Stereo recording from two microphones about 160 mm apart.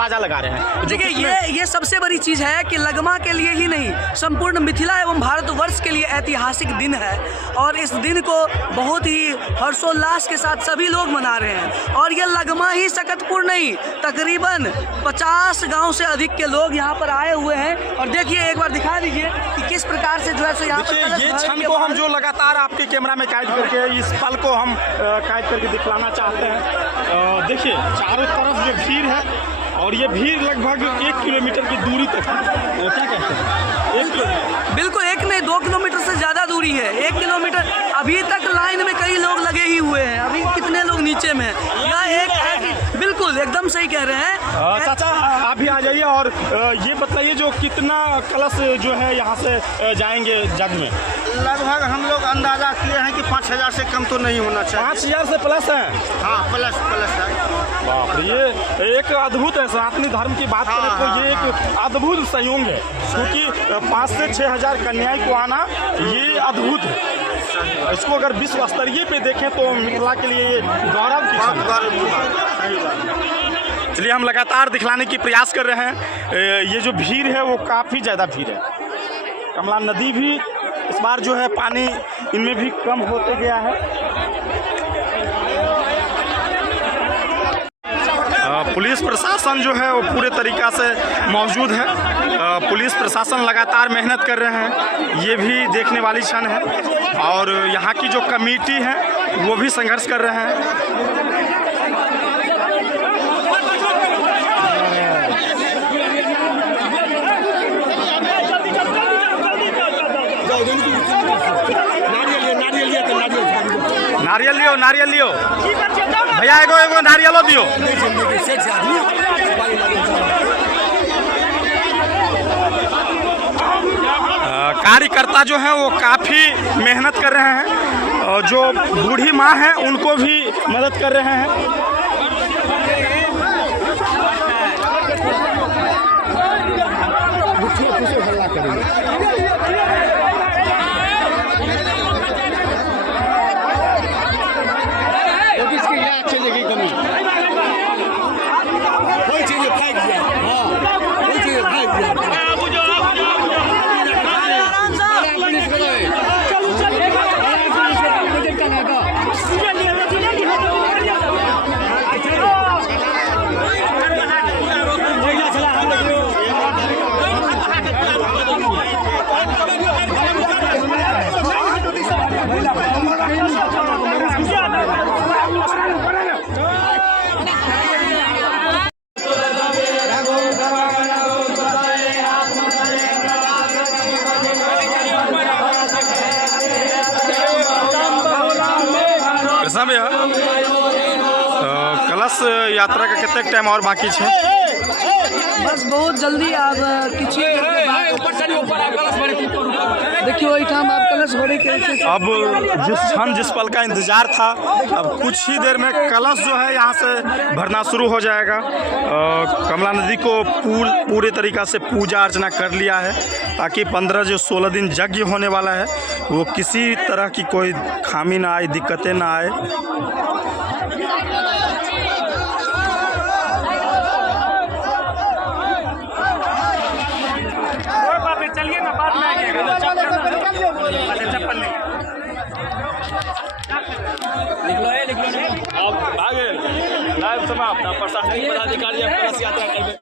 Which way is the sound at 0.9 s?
5° left (ahead or behind).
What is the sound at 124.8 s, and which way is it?
A man's voice, 10° right (ahead or behind).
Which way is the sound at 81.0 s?
25° right (ahead or behind).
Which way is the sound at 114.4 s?
15° left (ahead or behind).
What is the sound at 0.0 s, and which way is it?
Speech, 15° right (ahead or behind).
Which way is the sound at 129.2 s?
15° left (ahead or behind).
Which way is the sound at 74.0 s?
10° right (ahead or behind).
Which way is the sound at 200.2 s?
5° left (ahead or behind).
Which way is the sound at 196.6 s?
15° left (ahead or behind).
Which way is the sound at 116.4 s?
20° left (ahead or behind).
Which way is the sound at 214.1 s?
10° right (ahead or behind).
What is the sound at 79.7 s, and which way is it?
A man's voice, 35° right (ahead or behind).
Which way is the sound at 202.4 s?
20° right (ahead or behind).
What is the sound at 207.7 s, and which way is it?
A man's voice, centre (ahead or behind).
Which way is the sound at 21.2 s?
30° right (ahead or behind).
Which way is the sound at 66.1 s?
25° right (ahead or behind).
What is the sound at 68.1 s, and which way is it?
Speech, 25° right (ahead or behind).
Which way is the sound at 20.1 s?
15° left (ahead or behind).